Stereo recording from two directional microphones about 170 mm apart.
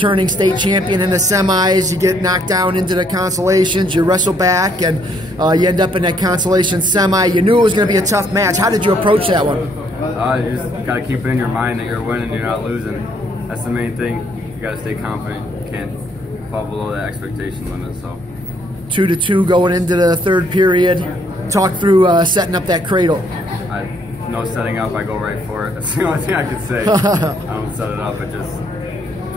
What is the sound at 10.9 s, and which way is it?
Speech, 10° right (ahead or behind).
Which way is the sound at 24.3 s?
10° right (ahead or behind).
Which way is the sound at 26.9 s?
20° right (ahead or behind).